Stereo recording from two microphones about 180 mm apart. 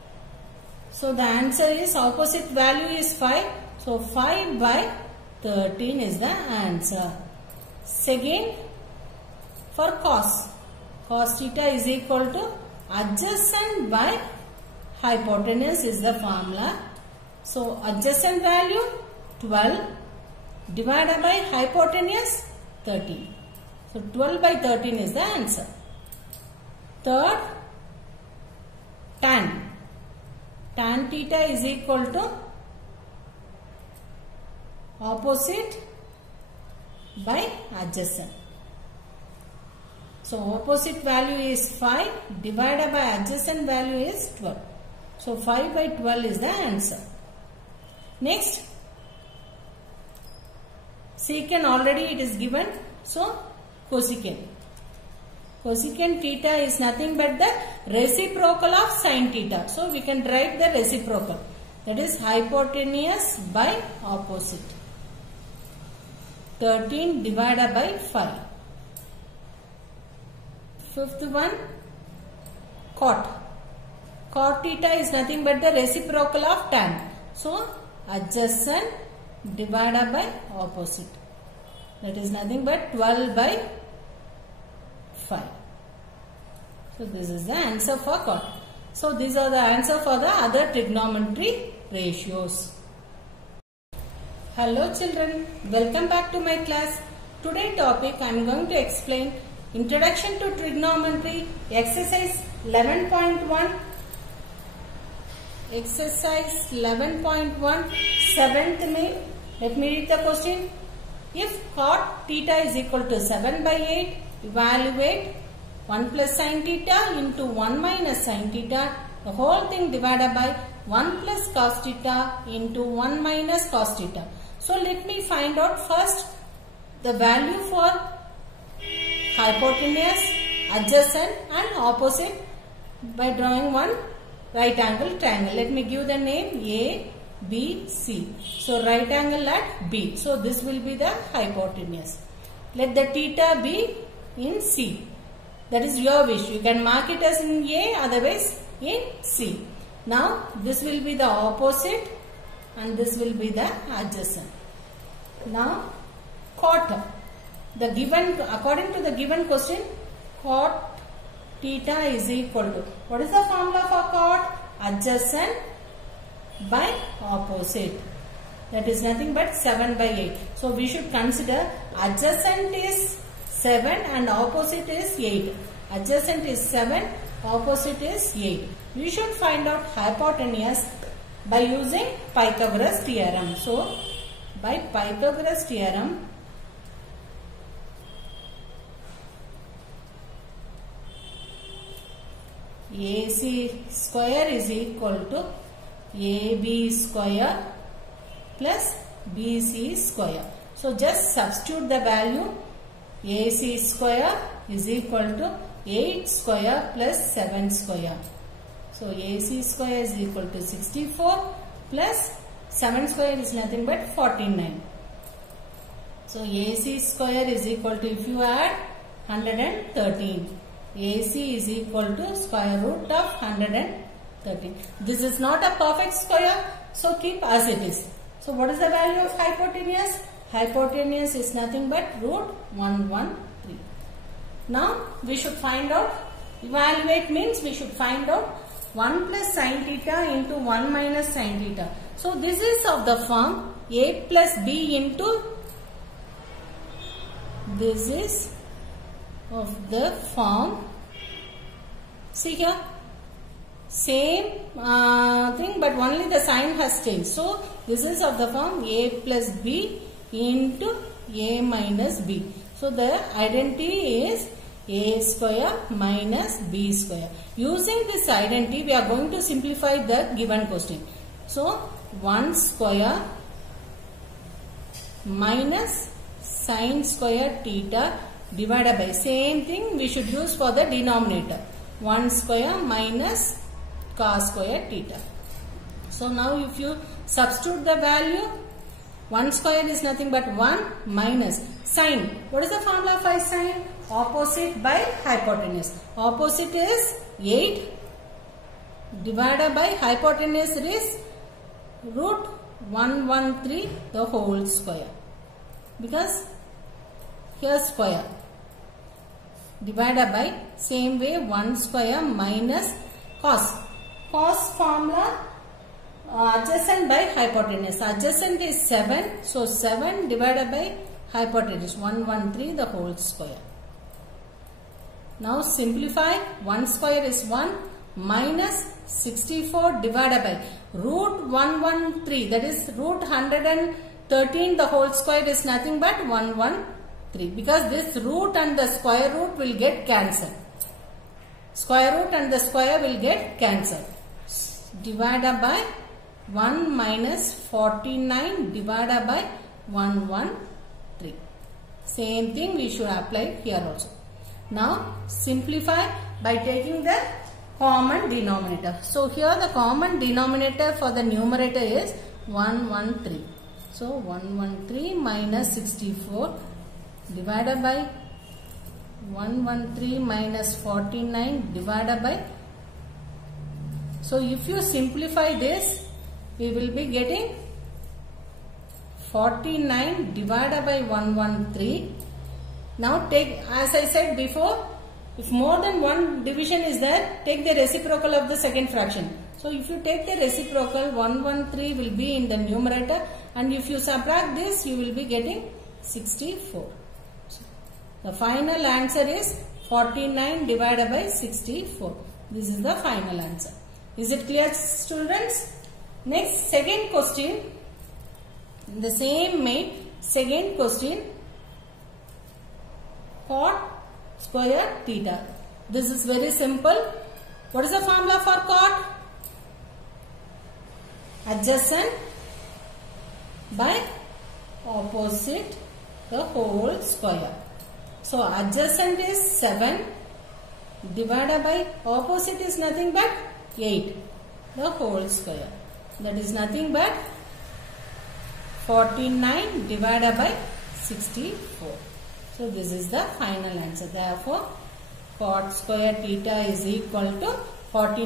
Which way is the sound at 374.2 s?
25° right (ahead or behind).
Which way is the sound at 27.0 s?
35° right (ahead or behind).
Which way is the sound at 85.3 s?
35° right (ahead or behind).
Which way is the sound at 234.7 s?
30° right (ahead or behind).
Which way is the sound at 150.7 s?
35° right (ahead or behind).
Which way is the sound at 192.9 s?
35° right (ahead or behind).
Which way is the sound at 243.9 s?
35° right (ahead or behind).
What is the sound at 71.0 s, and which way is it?
A woman's voice, 35° right (ahead or behind).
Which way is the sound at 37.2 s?
40° right (ahead or behind).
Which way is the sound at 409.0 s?
25° right (ahead or behind).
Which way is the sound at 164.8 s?
35° right (ahead or behind).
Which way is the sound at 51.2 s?
35° right (ahead or behind).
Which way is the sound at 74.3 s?
35° right (ahead or behind).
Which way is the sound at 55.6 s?
35° right (ahead or behind).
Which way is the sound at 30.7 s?
35° right (ahead or behind).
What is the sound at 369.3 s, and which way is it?
A woman's voice, 25° right (ahead or behind).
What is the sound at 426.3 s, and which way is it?
A woman's voice, 35° right (ahead or behind).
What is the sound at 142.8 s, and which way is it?
A woman's voice, 35° right (ahead or behind).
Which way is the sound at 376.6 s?
30° right (ahead or behind).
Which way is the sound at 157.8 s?
35° right (ahead or behind).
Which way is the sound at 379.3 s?
30° right (ahead or behind).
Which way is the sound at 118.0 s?
35° right (ahead or behind).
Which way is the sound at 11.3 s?
35° right (ahead or behind).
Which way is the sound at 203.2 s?
35° right (ahead or behind).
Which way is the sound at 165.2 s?
40° right (ahead or behind).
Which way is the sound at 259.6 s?
35° right (ahead or behind).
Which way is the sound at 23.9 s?
35° right (ahead or behind).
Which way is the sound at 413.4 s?
40° right (ahead or behind).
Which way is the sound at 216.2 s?
35° right (ahead or behind).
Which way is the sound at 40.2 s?
40° right (ahead or behind).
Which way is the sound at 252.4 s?
35° right (ahead or behind).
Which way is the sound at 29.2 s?
35° right (ahead or behind).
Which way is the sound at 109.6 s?
40° right (ahead or behind).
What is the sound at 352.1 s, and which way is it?
A man's voice, 30° right (ahead or behind).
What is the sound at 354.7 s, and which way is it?
A woman's voice, 30° right (ahead or behind).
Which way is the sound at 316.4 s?
40° right (ahead or behind).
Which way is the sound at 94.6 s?
35° right (ahead or behind).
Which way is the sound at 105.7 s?
30° right (ahead or behind).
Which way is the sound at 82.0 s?
35° right (ahead or behind).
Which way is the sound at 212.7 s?
35° right (ahead or behind).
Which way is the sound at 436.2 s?
35° right (ahead or behind).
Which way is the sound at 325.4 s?
30° right (ahead or behind).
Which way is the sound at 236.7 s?
30° right (ahead or behind).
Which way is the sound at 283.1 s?
35° right (ahead or behind).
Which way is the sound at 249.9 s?
35° right (ahead or behind).